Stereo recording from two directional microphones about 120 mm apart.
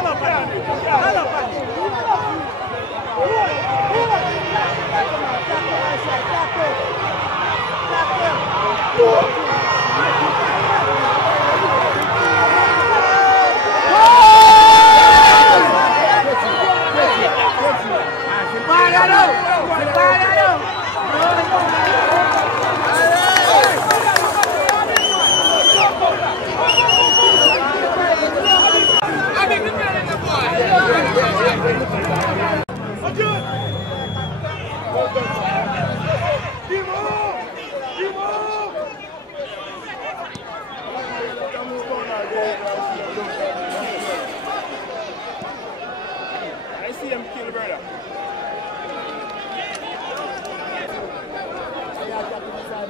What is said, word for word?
I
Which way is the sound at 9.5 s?
20° right (ahead or behind).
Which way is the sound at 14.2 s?
35° left (ahead or behind).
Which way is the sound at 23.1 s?
35° left (ahead or behind).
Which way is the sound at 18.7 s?
25° left (ahead or behind).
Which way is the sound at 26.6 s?
45° left (ahead or behind).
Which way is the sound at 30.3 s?
Centre (ahead or behind).